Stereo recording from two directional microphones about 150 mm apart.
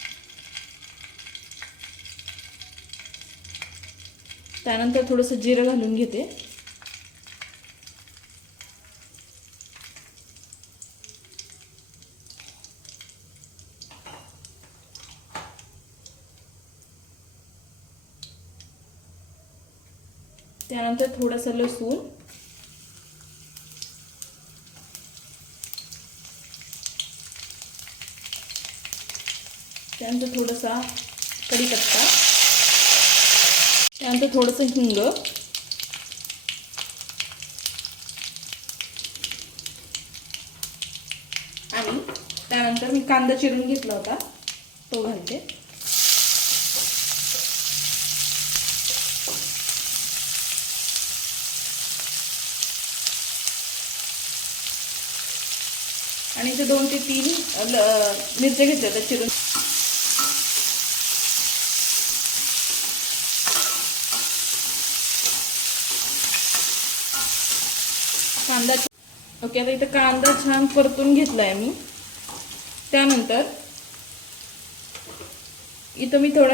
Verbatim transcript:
त्यानंतर थोडंसं जिरं घालून घेते. त्यानंतर थोडंसं लसूण, त्यानंतर थोडासा कढीपत्ता, त्यानंतर थोडंसं हिंग, आणि त्यानंतर मी कांदा चिरून घेतला होता तो घालते. आणि ते दोन ते तीन मिरच्या घेतल्या होत्या चिरून. कांदा ओके. आता इथं कांदा छान परतून घेतलाय मी. त्यानंतर इथं मी थोडा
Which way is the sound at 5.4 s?
45° left (ahead or behind).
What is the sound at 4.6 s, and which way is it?
Speech, 60° left (ahead or behind).